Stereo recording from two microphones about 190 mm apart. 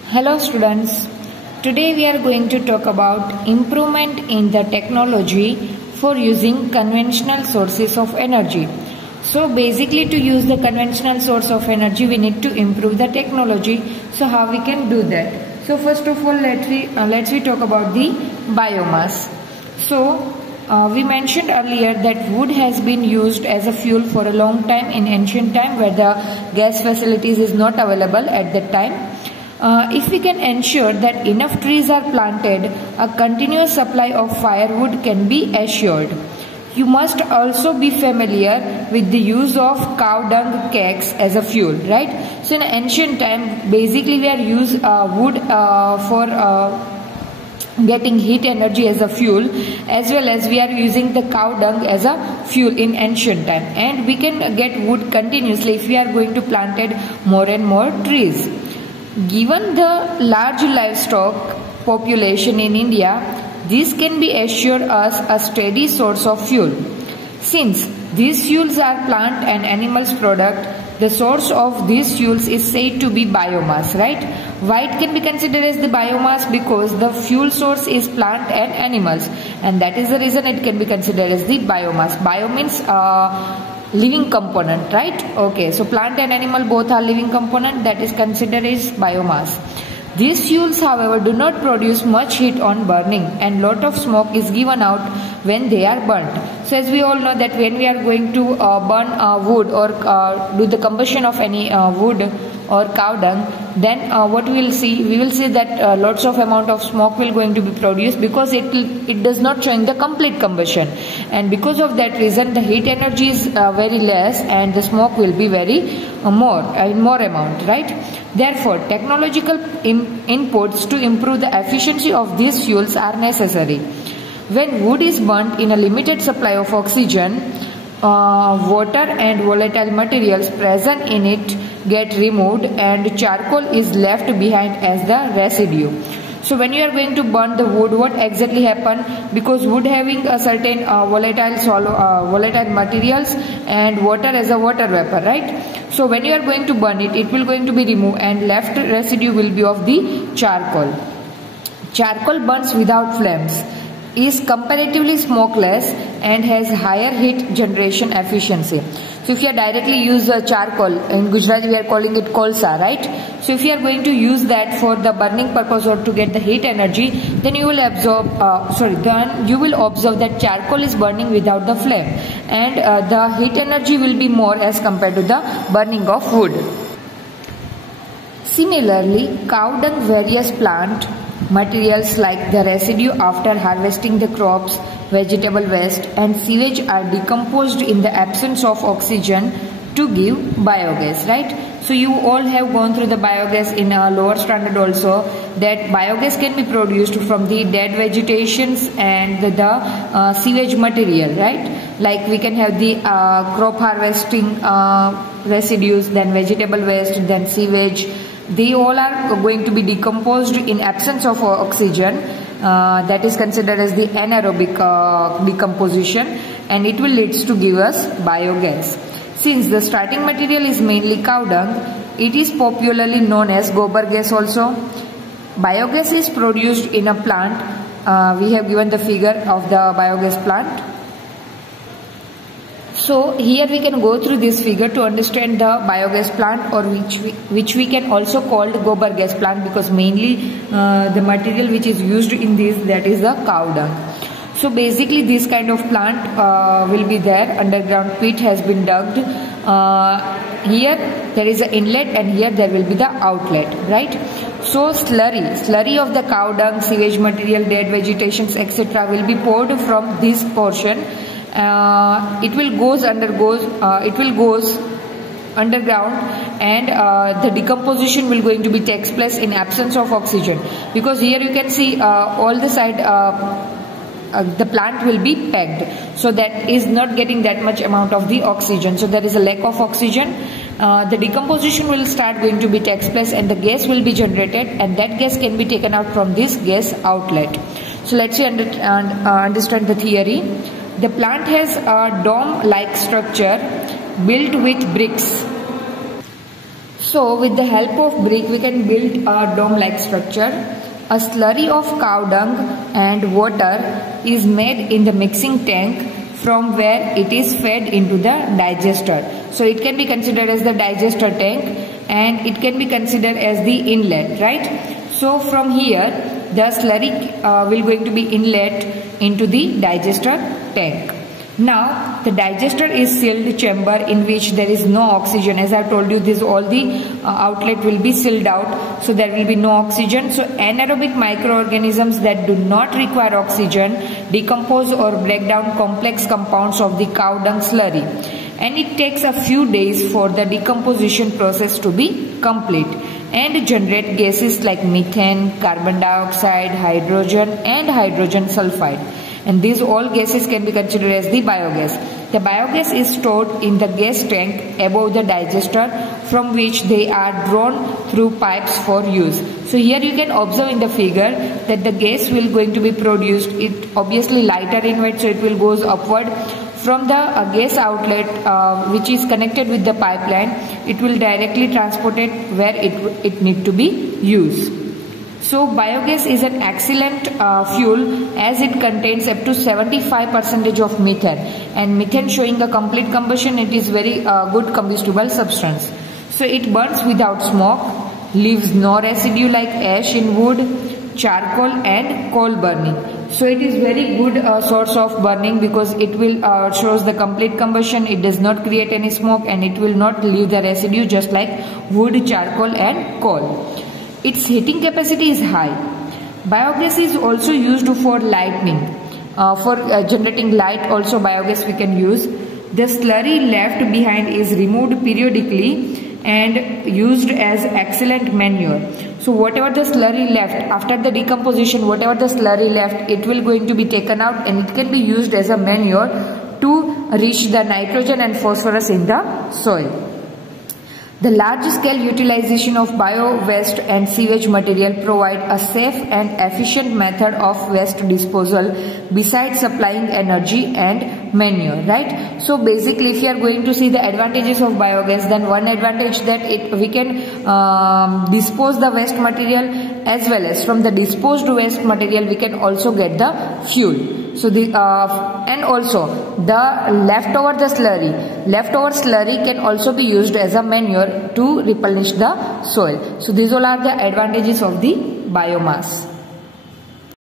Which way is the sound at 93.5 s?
35° right (ahead or behind).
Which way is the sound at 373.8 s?
35° right (ahead or behind).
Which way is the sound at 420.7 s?
30° right (ahead or behind).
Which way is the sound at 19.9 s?
40° right (ahead or behind).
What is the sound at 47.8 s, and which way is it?
A woman's voice, 25° right (ahead or behind).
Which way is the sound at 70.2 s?
30° right (ahead or behind).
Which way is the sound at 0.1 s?
30° right (ahead or behind).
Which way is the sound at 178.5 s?
25° right (ahead or behind).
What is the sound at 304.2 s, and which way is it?
A woman's voice, 30° right (ahead or behind).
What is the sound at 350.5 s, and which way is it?
A woman's voice, 30° right (ahead or behind).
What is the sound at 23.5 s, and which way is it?
A woman's voice, 35° right (ahead or behind).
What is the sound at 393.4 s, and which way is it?
A woman's voice, 45° right (ahead or behind).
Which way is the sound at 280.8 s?
35° right (ahead or behind).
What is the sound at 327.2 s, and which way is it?
A woman's voice, 30° right (ahead or behind).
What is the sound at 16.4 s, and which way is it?
A woman's voice, 35° right (ahead or behind).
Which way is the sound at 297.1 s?
25° right (ahead or behind).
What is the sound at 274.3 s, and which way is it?
A woman's voice, 25° right (ahead or behind).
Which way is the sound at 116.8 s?
30° right (ahead or behind).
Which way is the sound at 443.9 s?
25° right (ahead or behind).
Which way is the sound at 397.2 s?
30° right (ahead or behind).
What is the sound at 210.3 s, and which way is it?
A woman's voice, 30° right (ahead or behind).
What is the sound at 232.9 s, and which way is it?
A woman's voice, 30° right (ahead or behind).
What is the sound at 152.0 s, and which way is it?
A woman's voice, 25° right (ahead or behind).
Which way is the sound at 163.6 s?
30° right (ahead or behind).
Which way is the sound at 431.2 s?
20° right (ahead or behind).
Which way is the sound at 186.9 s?
25° right (ahead or behind).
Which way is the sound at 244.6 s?
30° right (ahead or behind).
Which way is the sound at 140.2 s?
30° right (ahead or behind).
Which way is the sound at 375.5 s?
35° right (ahead or behind).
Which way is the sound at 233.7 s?
30° right (ahead or behind).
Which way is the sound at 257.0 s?
30° right (ahead or behind).